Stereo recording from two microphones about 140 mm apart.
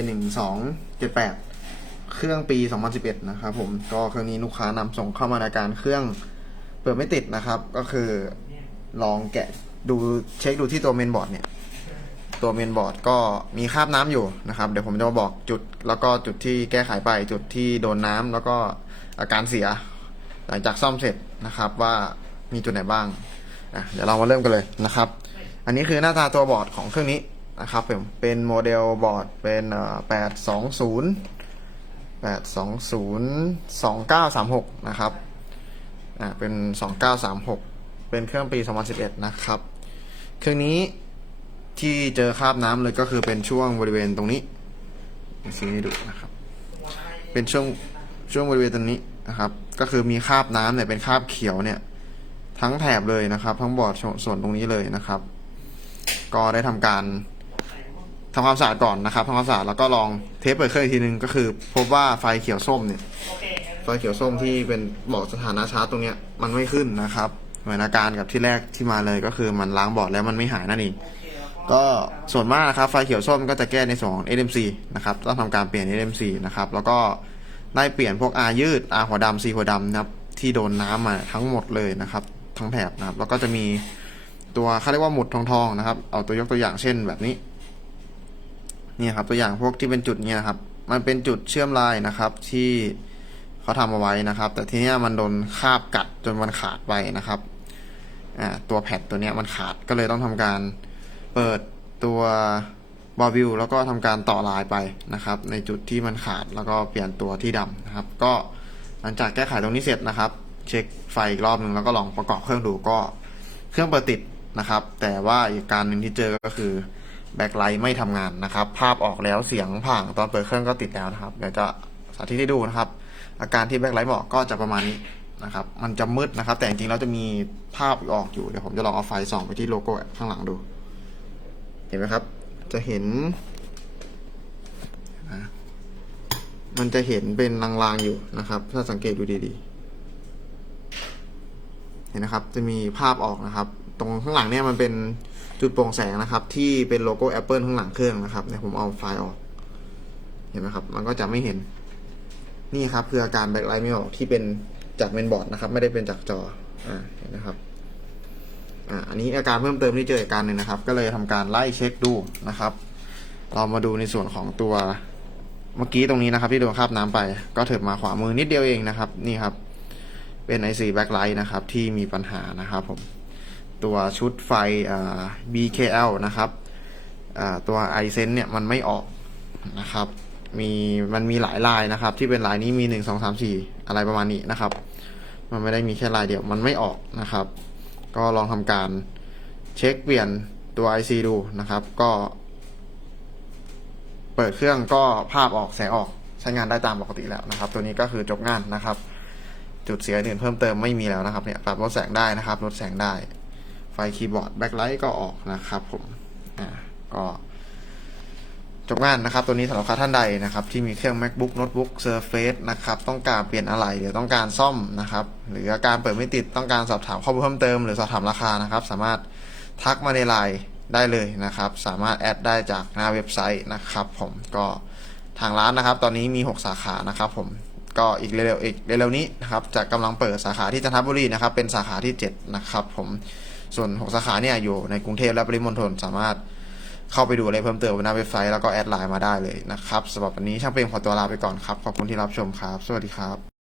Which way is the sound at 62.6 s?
10° left (ahead or behind).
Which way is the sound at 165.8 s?
10° right (ahead or behind).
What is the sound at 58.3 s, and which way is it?
A man's voice, centre (ahead or behind).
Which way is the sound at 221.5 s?
Centre (ahead or behind).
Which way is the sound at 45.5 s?
15° right (ahead or behind).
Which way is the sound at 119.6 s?
Centre (ahead or behind).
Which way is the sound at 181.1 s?
10° right (ahead or behind).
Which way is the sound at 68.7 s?
25° right (ahead or behind).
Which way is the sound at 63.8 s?
Centre (ahead or behind).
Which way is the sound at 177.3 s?
20° right (ahead or behind).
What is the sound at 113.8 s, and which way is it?
A man's voice, centre (ahead or behind).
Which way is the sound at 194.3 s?
Centre (ahead or behind).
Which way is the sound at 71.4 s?
55° right (ahead or behind).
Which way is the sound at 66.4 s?
20° left (ahead or behind).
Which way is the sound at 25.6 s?
20° right (ahead or behind).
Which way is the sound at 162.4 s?
Centre (ahead or behind).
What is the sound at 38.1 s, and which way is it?
Speech, 10° right (ahead or behind).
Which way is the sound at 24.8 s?
50° right (ahead or behind).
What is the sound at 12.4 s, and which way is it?
Speech, 5° left (ahead or behind).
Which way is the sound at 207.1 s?
10° right (ahead or behind).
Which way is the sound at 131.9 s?
5° left (ahead or behind).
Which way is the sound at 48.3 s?
15° left (ahead or behind).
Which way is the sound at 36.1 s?
5° left (ahead or behind).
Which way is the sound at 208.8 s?
Centre (ahead or behind).